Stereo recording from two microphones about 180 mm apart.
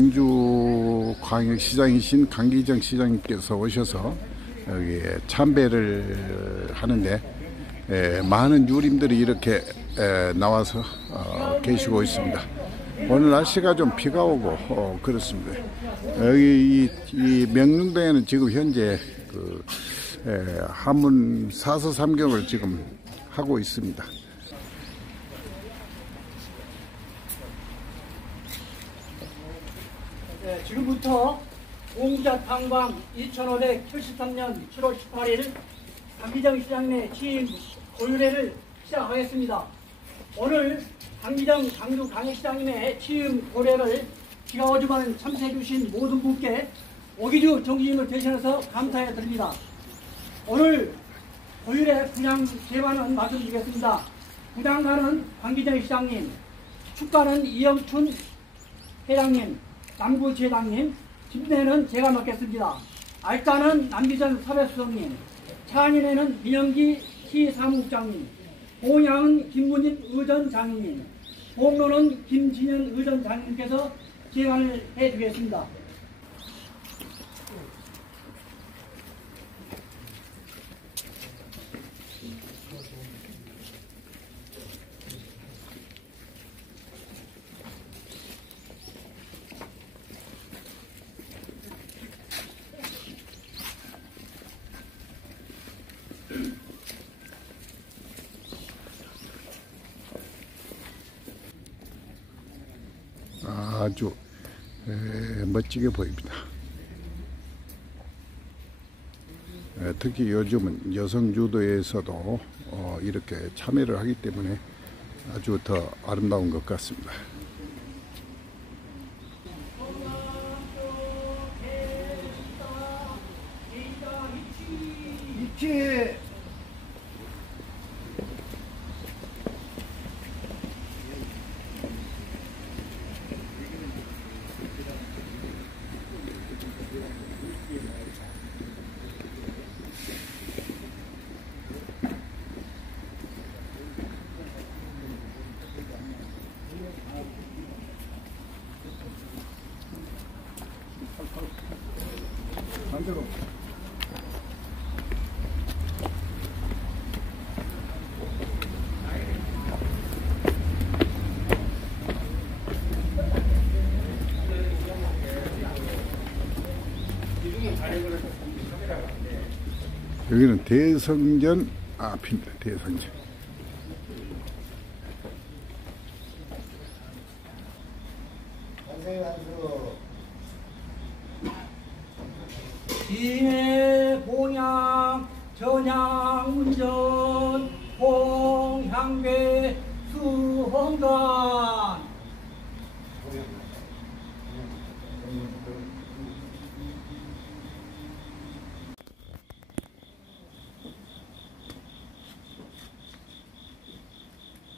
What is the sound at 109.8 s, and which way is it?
Speech, 5° right (ahead or behind).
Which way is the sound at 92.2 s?
65° right (ahead or behind).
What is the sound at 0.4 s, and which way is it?
A man's voice, centre (ahead or behind).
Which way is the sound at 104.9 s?
Centre (ahead or behind).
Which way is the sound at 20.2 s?
10° right (ahead or behind).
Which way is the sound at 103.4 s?
Centre (ahead or behind).